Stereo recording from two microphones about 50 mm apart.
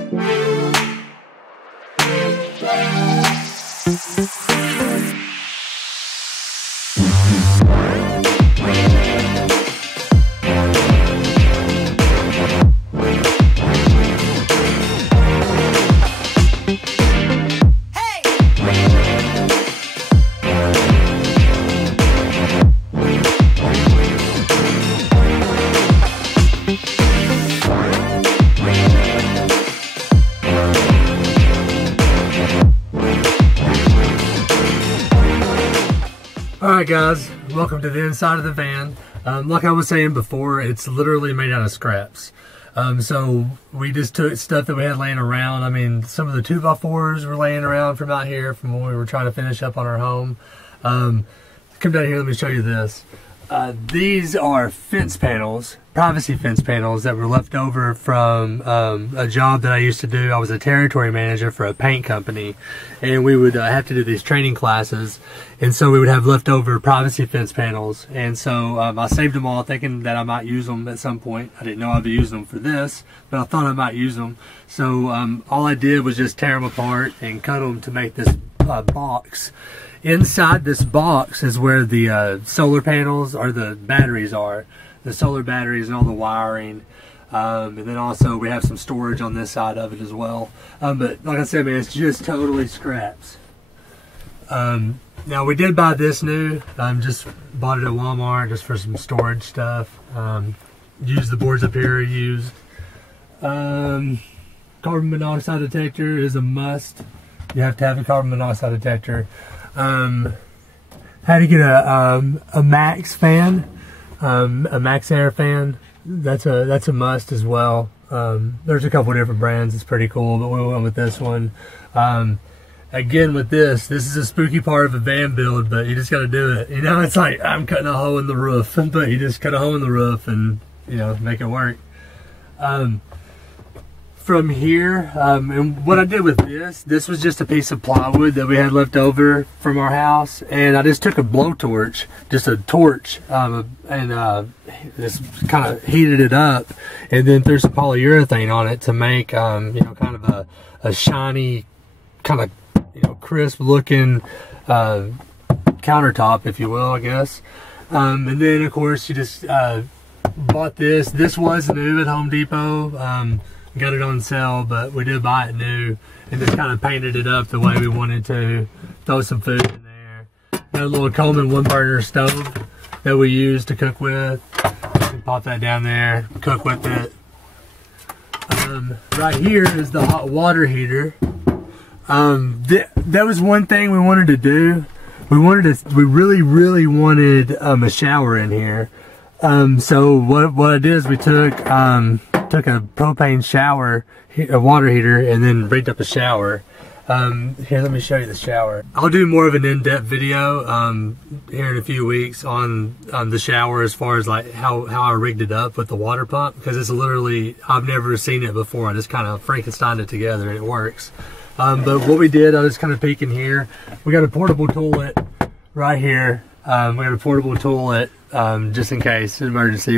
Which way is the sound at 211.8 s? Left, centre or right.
Centre.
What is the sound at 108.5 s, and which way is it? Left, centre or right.
Speech, right.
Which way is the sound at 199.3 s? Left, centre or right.
Centre.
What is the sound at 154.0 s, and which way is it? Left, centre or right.
Speech, left.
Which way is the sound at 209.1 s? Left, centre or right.
Centre.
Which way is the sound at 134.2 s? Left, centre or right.
Centre.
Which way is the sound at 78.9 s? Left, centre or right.
Right.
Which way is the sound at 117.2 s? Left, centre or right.
Left.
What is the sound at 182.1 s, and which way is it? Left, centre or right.
Speech, left.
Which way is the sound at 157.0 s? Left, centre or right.
Centre.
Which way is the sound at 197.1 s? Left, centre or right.
Centre.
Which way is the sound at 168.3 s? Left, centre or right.
Left.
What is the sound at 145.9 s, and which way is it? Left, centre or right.
Speech, left.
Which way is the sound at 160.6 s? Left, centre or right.
Centre.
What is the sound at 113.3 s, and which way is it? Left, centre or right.
Speech, right.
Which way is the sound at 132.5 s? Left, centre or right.
Centre.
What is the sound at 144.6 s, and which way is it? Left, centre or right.
Speech, left.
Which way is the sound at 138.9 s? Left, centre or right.
Left.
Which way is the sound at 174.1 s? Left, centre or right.
Centre.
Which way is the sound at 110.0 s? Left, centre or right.
Right.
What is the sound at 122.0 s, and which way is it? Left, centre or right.
Speech, centre.